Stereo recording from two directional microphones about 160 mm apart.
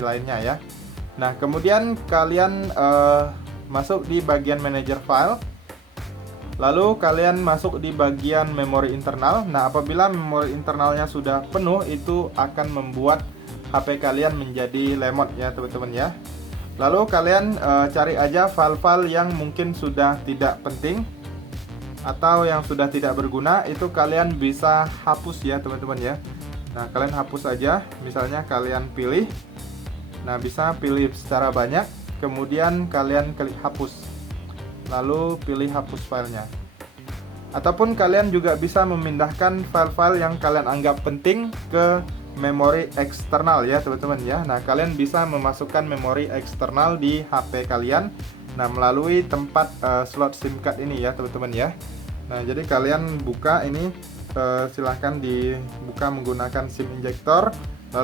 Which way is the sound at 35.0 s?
35° right (ahead or behind).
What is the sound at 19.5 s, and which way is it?
Speech, 30° right (ahead or behind).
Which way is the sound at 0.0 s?
30° right (ahead or behind).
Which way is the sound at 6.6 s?
35° right (ahead or behind).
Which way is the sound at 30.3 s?
30° right (ahead or behind).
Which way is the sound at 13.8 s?
30° right (ahead or behind).